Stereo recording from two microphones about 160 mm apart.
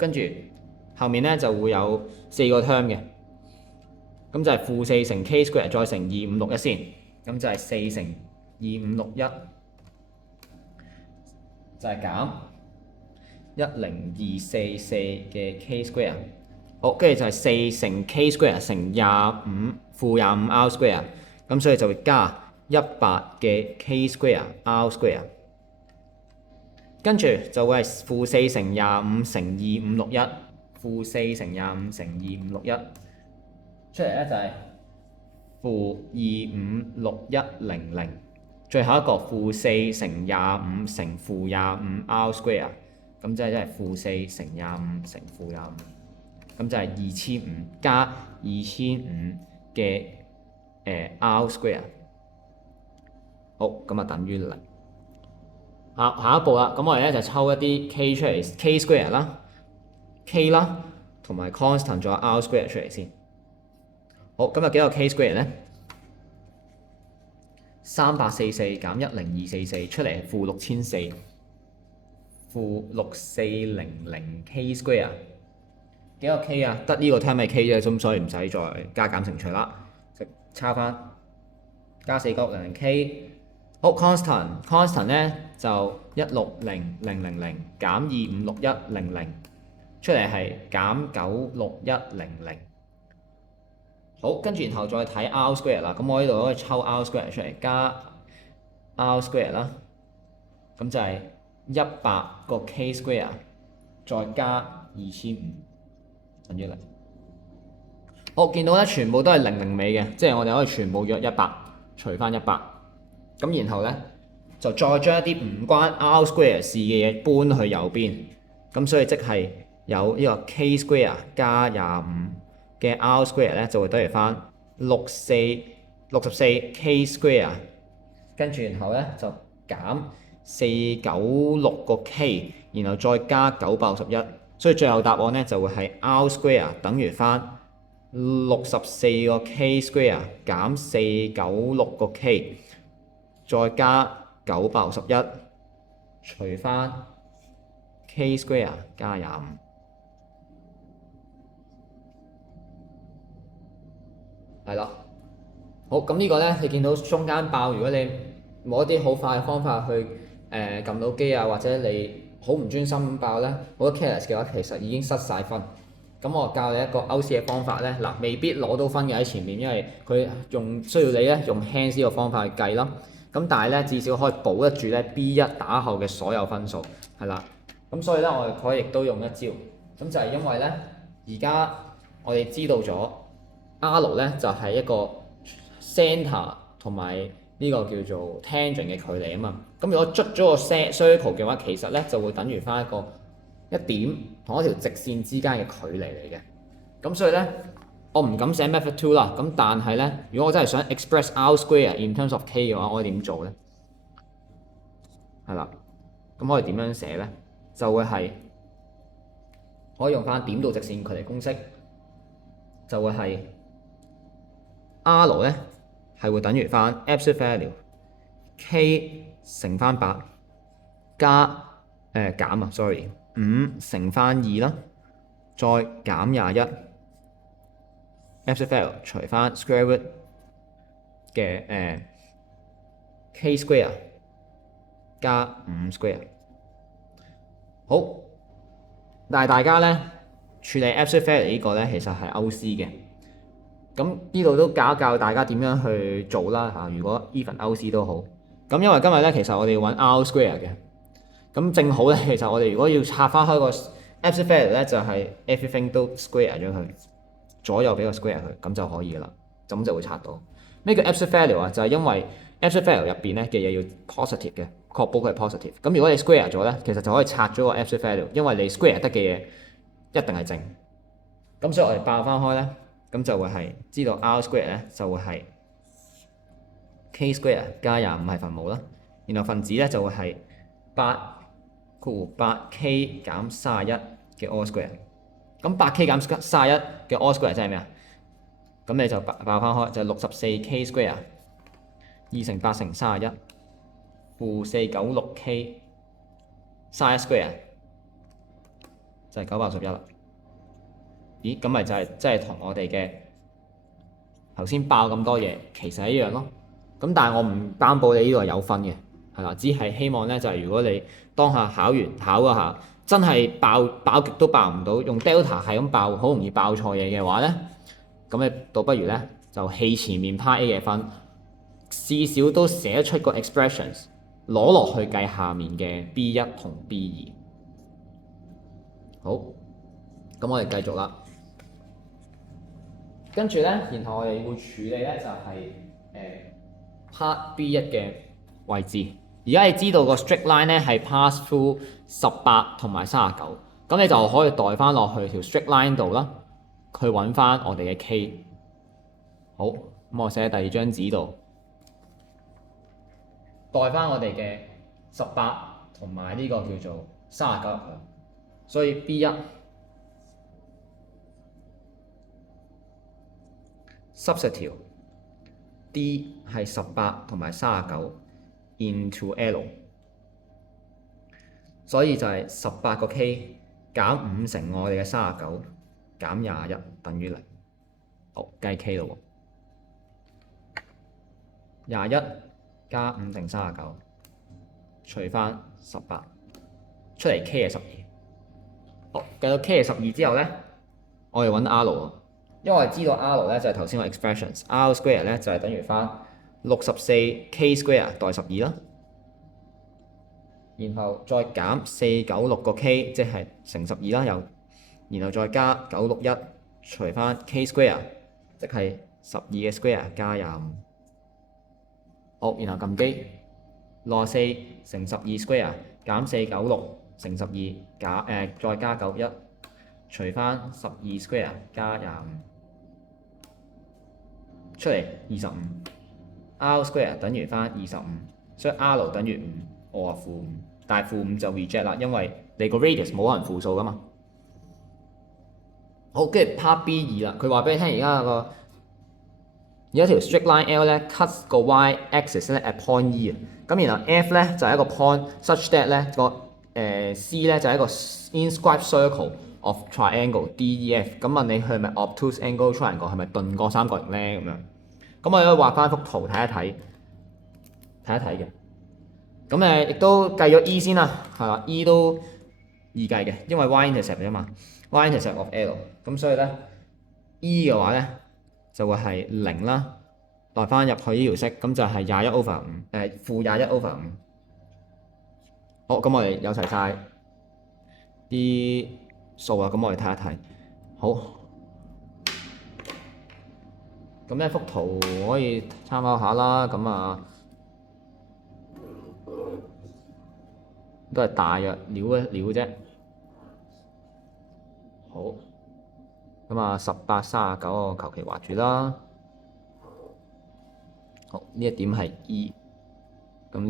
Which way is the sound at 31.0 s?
70° right (ahead or behind).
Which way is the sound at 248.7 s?
45° right (ahead or behind).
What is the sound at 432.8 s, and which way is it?
Speech, 30° right (ahead or behind).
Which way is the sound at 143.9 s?
45° right (ahead or behind).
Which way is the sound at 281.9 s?
55° right (ahead or behind).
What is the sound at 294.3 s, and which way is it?
A man's voice, 40° right (ahead or behind).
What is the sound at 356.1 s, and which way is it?
Speech, 80° right.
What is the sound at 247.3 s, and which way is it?
Speech, 10° right (ahead or behind).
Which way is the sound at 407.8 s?
55° right (ahead or behind).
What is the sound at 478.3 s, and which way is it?
Speech, 40° right (ahead or behind).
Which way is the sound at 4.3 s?
40° right (ahead or behind).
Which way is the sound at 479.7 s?
45° right (ahead or behind).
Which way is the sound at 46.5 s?
60° right (ahead or behind).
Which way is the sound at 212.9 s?
75° right (ahead or behind).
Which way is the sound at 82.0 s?
60° right (ahead or behind).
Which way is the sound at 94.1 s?
45° right (ahead or behind).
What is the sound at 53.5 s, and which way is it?
A man's voice, 35° right (ahead or behind).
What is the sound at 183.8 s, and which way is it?
A woman's voice, 30° right (ahead or behind).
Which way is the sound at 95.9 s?
45° right (ahead or behind).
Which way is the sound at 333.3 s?
35° left (ahead or behind).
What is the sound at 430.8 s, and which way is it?
Speech, 50° right (ahead or behind).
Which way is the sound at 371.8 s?
75° right (ahead or behind).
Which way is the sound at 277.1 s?
55° right (ahead or behind).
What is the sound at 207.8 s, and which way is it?
Speech, 20° right (ahead or behind).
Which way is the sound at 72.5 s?
75° right (ahead or behind).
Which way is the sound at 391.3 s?
45° right (ahead or behind).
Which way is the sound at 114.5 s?
50° right (ahead or behind).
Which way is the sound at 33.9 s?
90° right.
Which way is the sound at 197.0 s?
5° right (ahead or behind).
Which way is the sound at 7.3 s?
70° right (ahead or behind).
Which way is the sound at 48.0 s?
45° right (ahead or behind).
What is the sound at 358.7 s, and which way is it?
Speech, 70° right (ahead or behind).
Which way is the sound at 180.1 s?
70° right (ahead or behind).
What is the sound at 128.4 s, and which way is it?
Speech, 60° right (ahead or behind).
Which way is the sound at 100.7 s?
45° right (ahead or behind).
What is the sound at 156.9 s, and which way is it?
Speech, 10° right (ahead or behind).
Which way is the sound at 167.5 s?
20° left (ahead or behind).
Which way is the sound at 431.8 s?
50° right (ahead or behind).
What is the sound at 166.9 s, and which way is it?
Speech, 15° right (ahead or behind).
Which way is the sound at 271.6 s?
65° right (ahead or behind).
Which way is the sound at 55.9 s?
35° right (ahead or behind).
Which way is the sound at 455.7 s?
25° right (ahead or behind).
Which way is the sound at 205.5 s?
15° right (ahead or behind).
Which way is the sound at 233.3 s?
60° right (ahead or behind).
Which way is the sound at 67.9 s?
60° right (ahead or behind).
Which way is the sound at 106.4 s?
45° right (ahead or behind).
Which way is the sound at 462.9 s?
60° right (ahead or behind).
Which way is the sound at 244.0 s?
40° right (ahead or behind).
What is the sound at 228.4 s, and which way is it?
Speech, 55° right (ahead or behind).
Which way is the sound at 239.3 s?
25° right (ahead or behind).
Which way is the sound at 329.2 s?
25° right (ahead or behind).